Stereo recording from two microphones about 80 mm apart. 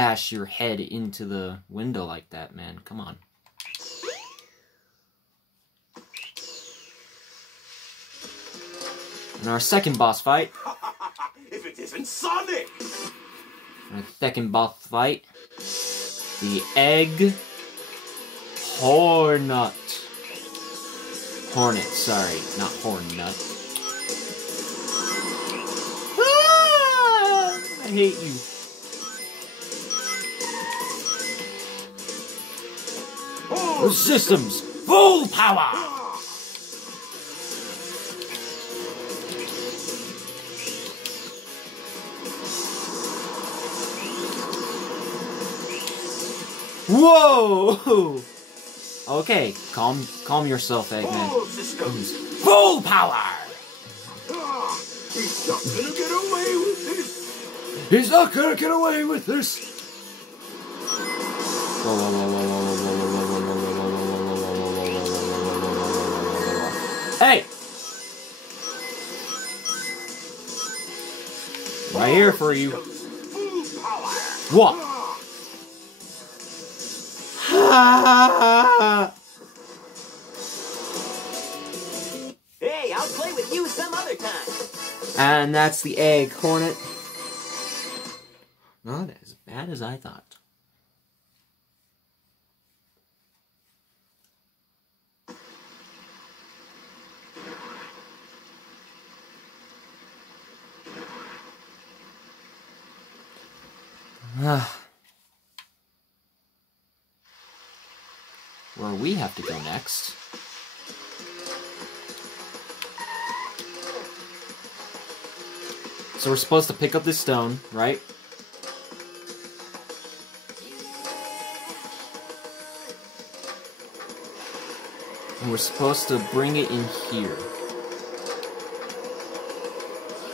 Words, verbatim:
bash your head into the window like that, man. Come on. And our second boss fight. If it isn't Sonic! Our second boss fight. The Egg Hornet. Hornet, sorry, not Hornut. Ah, I hate you. Oh, systems, full power! Whoa! Okay, calm, calm yourself, Eggman. Full power! Ah, he's not gonna get away with this. He's not gonna get away with this. Whoa, whoa, whoa, whoa, whoa, whoa, whoa, whoa, whoa, whoa, whoa, whoa. Hey! Right here for you. What? Hey, I'll play with you some other time. And that's the Egg Hornet. Not as bad as I thought. Where we have to go next. So we're supposed to pick up this stone, right? And we're supposed to bring it in here.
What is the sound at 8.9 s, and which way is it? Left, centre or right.
Mechanisms, left.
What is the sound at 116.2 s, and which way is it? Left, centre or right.
Speech, left.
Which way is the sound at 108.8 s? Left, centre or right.
Left.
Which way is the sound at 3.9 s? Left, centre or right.
Left.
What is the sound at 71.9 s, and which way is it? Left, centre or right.
Speech, left.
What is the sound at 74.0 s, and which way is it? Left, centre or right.
Music, left.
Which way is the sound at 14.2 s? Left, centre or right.
Left.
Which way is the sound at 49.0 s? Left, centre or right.
Left.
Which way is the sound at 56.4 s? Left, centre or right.
Left.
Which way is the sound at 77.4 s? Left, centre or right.
Left.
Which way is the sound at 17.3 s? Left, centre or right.
Left.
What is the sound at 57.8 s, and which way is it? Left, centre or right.
A man's voice, left.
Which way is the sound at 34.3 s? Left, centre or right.
Left.